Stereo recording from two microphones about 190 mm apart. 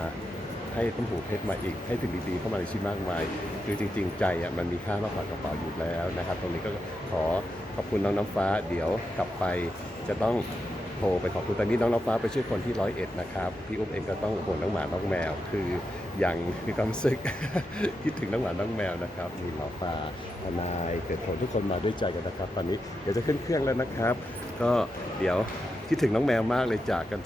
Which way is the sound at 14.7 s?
5° left (ahead or behind).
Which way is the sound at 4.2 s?
5° left (ahead or behind).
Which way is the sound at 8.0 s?
5° left (ahead or behind).